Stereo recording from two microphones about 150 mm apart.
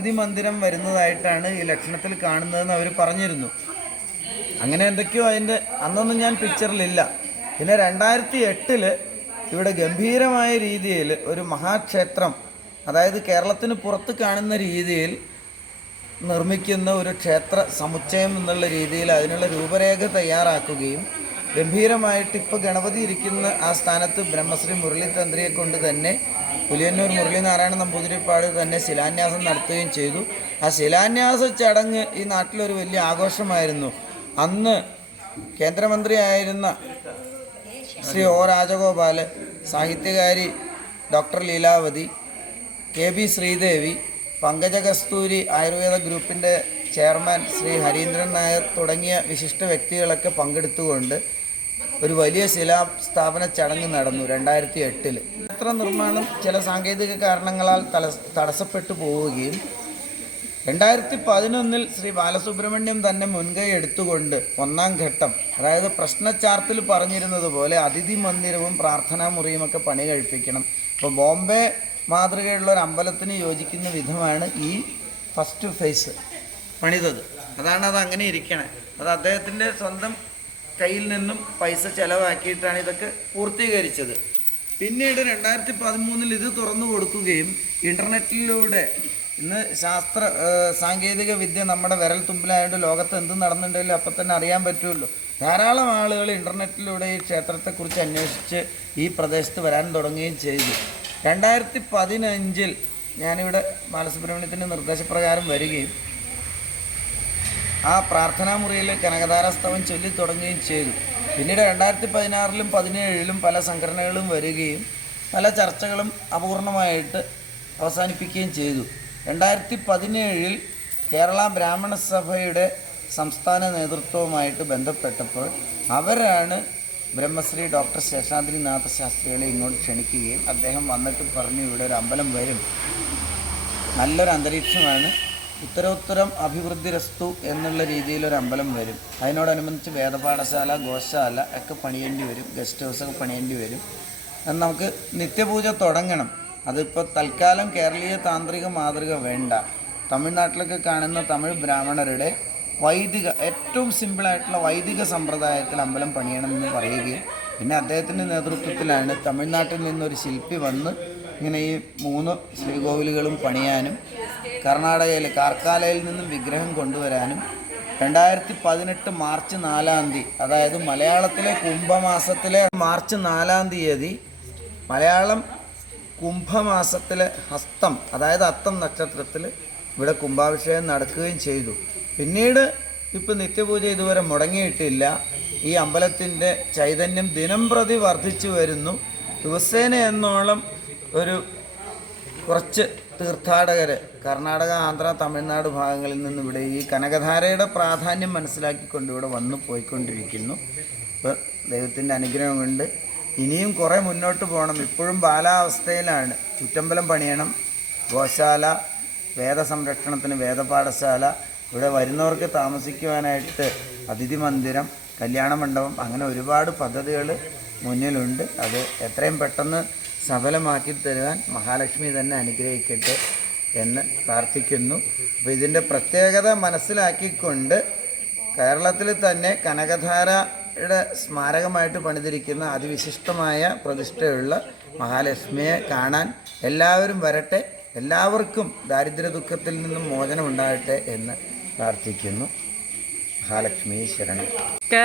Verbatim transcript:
ഗാന്ധി മന്ദിരം വരുന്നതായിട്ടാണ് ഈ ലക്ഷണത്തിൽ കാണുന്നതെന്ന് അവർ പറഞ്ഞിരുന്നു. അങ്ങനെ എന്തൊക്കെയോ അതിൻ്റെ അന്നൊന്നും ഞാൻ പിക്ചറിലില്ല. പിന്നെ രണ്ടായിരത്തി എട്ടിൽ ഇവിടെ ഗംഭീരമായ രീതിയിൽ ഒരു മഹാക്ഷേത്രം, അതായത് കേരളത്തിന് പുറത്ത് കാണുന്ന രീതിയിൽ നിർമ്മിക്കുന്ന ഒരു ക്ഷേത്ര സമുച്ചയം എന്നുള്ള രീതിയിൽ അതിനുള്ള രൂപരേഖ തയ്യാറാക്കുകയും ഗംഭീരമായിട്ട് ഇപ്പോൾ ഗണപതി ഇരിക്കുന്ന ആ സ്ഥാനത്ത് ബ്രഹ്മശ്രീ മുരളീതന്ത്രിയെ കൊണ്ട് തന്നെ പുലിയന്നൂർ മുരളീനാരായണ നമ്പൂതിരിപ്പാട് തന്നെ ശിലാന്യാസം നടത്തുകയും ചെയ്തു. ആ ശിലാന്യാസ ചടങ്ങ് ഈ നാട്ടിലൊരു വലിയ ആഘോഷമായിരുന്നു. അന്ന് കേന്ദ്രമന്ത്രിയായിരുന്ന Shri O Rajagopal, സാഹിത്യകാരി doctor Leelavathi, K B Sridevi, Pankaja കസ്തൂരി ആയുർവേദ ഗ്രൂപ്പിൻ്റെ ചെയർമാൻ ശ്രീ ഹരീന്ദ്രൻ നായർ തുടങ്ങിയ വിശിഷ്ട വ്യക്തികളൊക്കെ പങ്കെടുത്തുകൊണ്ട് ഒരു വലിയ ശിലാസ്ഥാപന ചടങ്ങ് നടന്നു രണ്ടായിരത്തി എട്ടിൽ. ക്ഷേത്ര നിർമ്മാണം ചില സാങ്കേതിക കാരണങ്ങളാൽ തല തടസ്സപ്പെട്ടു പോവുകയും രണ്ടായിരത്തി പതിനൊന്നിൽ ശ്രീ ബാലസുബ്രഹ്മണ്യം തന്നെ മുൻകൈ എടുത്തുകൊണ്ട് ഒന്നാം ഘട്ടം, അതായത് പ്രശ്നചാർത്തിൽ പറഞ്ഞിരുന്നത് പോലെ അതിഥി മന്ദിരവും പ്രാർത്ഥനാ മുറിയുമൊക്കെ പണി കഴിപ്പിക്കണം. ഇപ്പോൾ ബോംബെ മാതൃകയുള്ള ഒരു അമ്പലത്തിന് യോജിക്കുന്ന വിധമാണ് ഈ ഫസ്റ്റ് ഫേസ് പണിതത്. അതാണ് അത് അങ്ങനെ ഇരിക്കണേ. അത് അദ്ദേഹത്തിൻ്റെ സ്വന്തം കയ്യിൽ നിന്നും പൈസ ചിലവാക്കിയിട്ടാണ് ഇതൊക്കെ പൂർത്തീകരിച്ചത്. പിന്നീട് രണ്ടായിരത്തി പതിമൂന്നിൽ ഇത് തുറന്നു കൊടുക്കുകയും ഇൻ്റർനെറ്റിലൂടെ ഇന്ന് ശാസ്ത്ര സാങ്കേതിക വിദ്യ നമ്മുടെ വിരൽ തുമ്പിലായതുകൊണ്ട് ലോകത്ത് എന്ത് നടന്നിട്ടുണ്ടെങ്കിലും അപ്പം തന്നെ അറിയാൻ പറ്റുമല്ലോ. ധാരാളം ആളുകൾ ഇൻ്റർനെറ്റിലൂടെ ഈ ക്ഷേത്രത്തെക്കുറിച്ച് അന്വേഷിച്ച് ഈ പ്രദേശത്ത് വരാൻ തുടങ്ങുകയും ചെയ്തു. രണ്ടായിരത്തി പതിനഞ്ചിൽ ഞാനിവിടെ ബാലസുബ്രഹ്മണ്യത്തിൻ്റെ നിർദ്ദേശപ്രകാരം വരികയും ആ പ്രാർത്ഥനാ മുറിയിൽ കനകധാരാസ്തവം ചൊല്ലി തുടങ്ങുകയും ചെയ്തു. പിന്നീട് രണ്ടായിരത്തി പതിനാറിലും പതിനേഴിലും പല സംഘടനകളും വരികയും പല ചർച്ചകളും അപൂർണമായിട്ട് അവസാനിപ്പിക്കുകയും ചെയ്തു. രണ്ടായിരത്തി പതിനേഴിൽ കേരള ബ്രാഹ്മണ സഭയുടെ സംസ്ഥാന നേതൃത്വവുമായിട്ട് ബന്ധപ്പെട്ടപ്പോൾ അവരാണ് ബ്രഹ്മശ്രീ ഡോക്ടർ ശേഷാദ്രിനാഥ ശാസ്ത്രികളെ ഇങ്ങോട്ട് ക്ഷണിക്കുകയും അദ്ദേഹം വന്നിട്ട് പറഞ്ഞു, ഇവിടെ ഒരു അമ്പലം വരും, നല്ലൊരു അന്തരീക്ഷമാണ്, ഉത്തരോത്തരം അഭിവൃദ്ധിരസ്തു എന്നുള്ള രീതിയിലൊരു അമ്പലം വരും, അതിനോടനുബന്ധിച്ച് വേദപാഠശാല, ഗോശാല ഒക്കെ പണിയേണ്ടി വരും, ഗസ്റ്റ് ഹൗസൊക്കെ പണിയേണ്ടി വരും, നമുക്ക് നിത്യപൂജ തുടങ്ങണം. അതിപ്പോൾ തൽക്കാലം കേരളീയ താന്ത്രിക മാതൃക വേണ്ട, തമിഴ്നാട്ടിലൊക്കെ കാണുന്ന തമിഴ് ബ്രാഹ്മണരുടെ വൈദിക ഏറ്റവും സിമ്പിളായിട്ടുള്ള വൈദിക സമ്പ്രദായത്തിൽ അമ്പലം പണിയണമെന്ന് പറയുകയും പിന്നെ അദ്ദേഹത്തിൻ്റെ നേതൃത്വത്തിലാണ് തമിഴ്നാട്ടിൽ നിന്നൊരു ശില്പി വന്ന് ഇങ്ങനെ ഈ മൂന്ന് ശ്രീകോവിലുകളും പണിയാനും കർണാടകയിൽ കാർക്കാലയിൽ നിന്നും വിഗ്രഹം കൊണ്ടുവരാനും രണ്ടായിരത്തി പതിനെട്ട് മാർച്ച് നാലാം തീയതി, അതായത് മലയാളത്തിലെ കുംഭമാസത്തിലെ മാർച്ച് നാലാം തീയതി, മലയാളം കുംഭമാസത്തിലെ ഹസ്തം അതായത് അത്തം നക്ഷത്രത്തിൽ ഇവിടെ കുംഭാഭിഷേകം നടക്കുകയും ചെയ്തു. പിന്നീട് ഇപ്പോൾ നിത്യപൂജ ഇതുവരെ മുടങ്ങിയിട്ടില്ല. ഈ അമ്പലത്തിൻ്റെ ചൈതന്യം ദിനം പ്രതി വർദ്ധിച്ചു വരുന്നു. ദിവസേന എന്നോളം ഒരു കുറച്ച് തീർത്ഥാടകർ കർണാടക, ആന്ധ്ര, തമിഴ്നാട് ഭാഗങ്ങളിൽ നിന്ന് ഇവിടെ ഈ കനകധാരയുടെ പ്രാധാന്യം മനസ്സിലാക്കിക്കൊണ്ട് ഇവിടെ വന്നു പോയിക്കൊണ്ടിരിക്കുന്നു. ഇപ്പോൾ ദൈവത്തിൻ്റെ അനുഗ്രഹം കൊണ്ട് ഇനിയും കുറേ മുന്നോട്ട് പോകണം. ഇപ്പോഴും ബാലാവസ്ഥയിലാണ്. ചുറ്റമ്പലം പണിയണം, ഗോശാല, വേദസംരക്ഷണത്തിന് വേദപാഠശാല, ഇവിടെ വരുന്നവർക്ക് താമസിക്കുവാനായിട്ട് അതിഥി മന്ദിരം, കല്യാണ മണ്ഡപം, അങ്ങനെ ഒരുപാട് പദ്ധതികൾ മുന്നിലുണ്ട്. അത് എത്രയും പെട്ടെന്ന് സഫലമാക്കി തരുവാൻ മഹാലക്ഷ്മി തന്നെ അനുഗ്രഹിക്കട്ടെ എന്ന് പ്രാർത്ഥിക്കുന്നു. അപ്പോൾ ഇതിൻ്റെ പ്രത്യേകത മനസ്സിലാക്കിക്കൊണ്ട് കേരളത്തിൽ തന്നെ കനകധാരയുടെ സ്മാരകമായിട്ട് പണിതിരിക്കുന്ന അതിവിശിഷ്ടമായ പ്രതിഷ്ഠയുള്ള മഹാലക്ഷ്മിയെ കാണാൻ എല്ലാവരും വരട്ടെ. എല്ലാവർക്കും ദാരിദ്ര്യ ദുഃഖത്തിൽ നിന്നും മോചനം ഉണ്ടാകട്ടെ എന്ന് പ്രാർത്ഥിക്കുന്നു. മഹാലക്ഷ്മി ശരണം.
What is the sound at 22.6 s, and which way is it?
A man's voice, 25° left (ahead or behind).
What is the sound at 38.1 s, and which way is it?
A man's voice, 40° left (ahead or behind).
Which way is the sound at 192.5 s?
35° left (ahead or behind).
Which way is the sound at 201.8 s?
25° left (ahead or behind).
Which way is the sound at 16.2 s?
35° left (ahead or behind).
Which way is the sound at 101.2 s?
40° left (ahead or behind).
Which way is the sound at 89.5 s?
55° left (ahead or behind).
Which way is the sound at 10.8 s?
20° left (ahead or behind).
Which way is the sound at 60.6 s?
30° left (ahead or behind).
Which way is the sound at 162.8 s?
35° left (ahead or behind).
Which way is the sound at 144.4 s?
35° left (ahead or behind).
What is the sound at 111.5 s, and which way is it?
A man's voice, 35° left (ahead or behind).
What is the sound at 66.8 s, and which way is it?
A man's voice, 35° left (ahead or behind).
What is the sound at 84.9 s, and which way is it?
Speech, 65° left (ahead or behind).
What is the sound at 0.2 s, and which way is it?
Speech, 50° left (ahead or behind).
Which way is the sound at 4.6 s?
25° left (ahead or behind).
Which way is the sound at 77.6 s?
75° left (ahead or behind).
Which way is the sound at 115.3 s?
45° left (ahead or behind).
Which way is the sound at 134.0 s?
40° left (ahead or behind).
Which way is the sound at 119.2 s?
30° left (ahead or behind).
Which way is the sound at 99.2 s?
35° left (ahead or behind).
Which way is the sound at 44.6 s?
35° left (ahead or behind).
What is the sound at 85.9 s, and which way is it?
A man's voice, 90° left.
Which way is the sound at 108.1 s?
30° left (ahead or behind).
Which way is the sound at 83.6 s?
35° left (ahead or behind).